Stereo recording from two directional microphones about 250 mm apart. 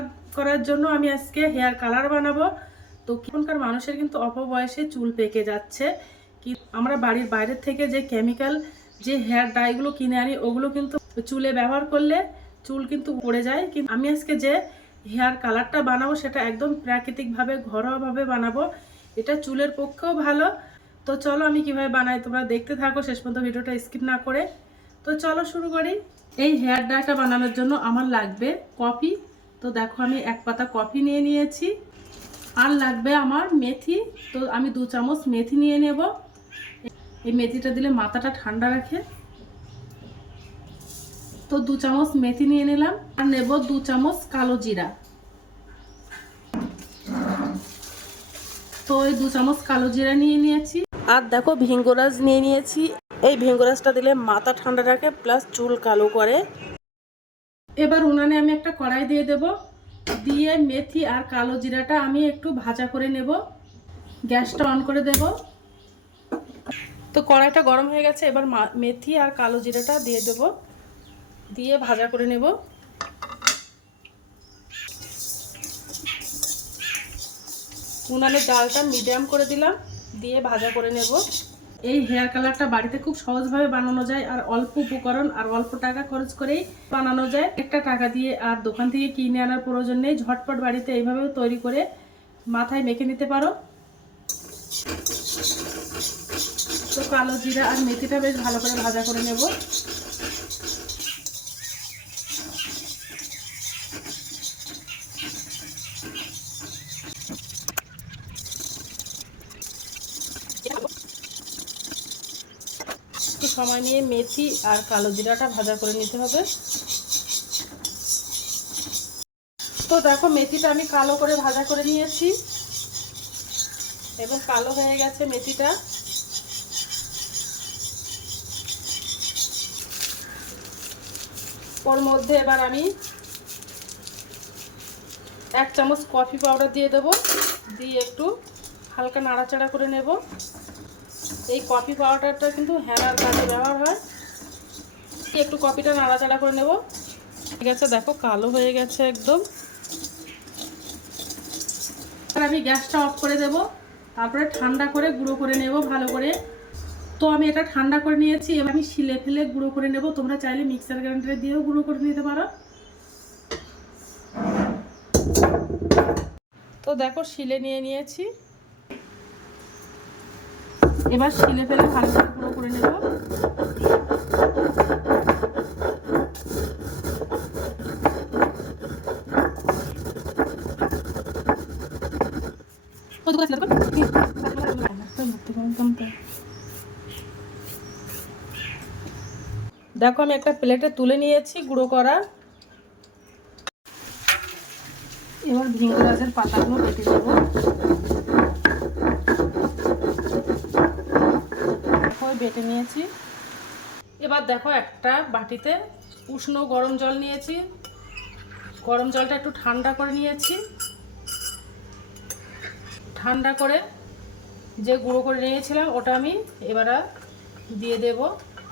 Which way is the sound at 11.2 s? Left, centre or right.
Centre.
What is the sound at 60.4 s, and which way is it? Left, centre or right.
Speech, centre.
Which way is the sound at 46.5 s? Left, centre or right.
Centre.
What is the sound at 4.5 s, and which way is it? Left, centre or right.
Speech, centre.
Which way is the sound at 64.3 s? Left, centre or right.
Centre.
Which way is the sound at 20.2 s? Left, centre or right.
Centre.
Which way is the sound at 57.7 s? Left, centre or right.
Centre.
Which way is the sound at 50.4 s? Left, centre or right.
Centre.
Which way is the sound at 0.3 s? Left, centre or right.
Centre.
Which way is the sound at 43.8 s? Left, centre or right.
Centre.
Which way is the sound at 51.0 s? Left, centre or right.
Left.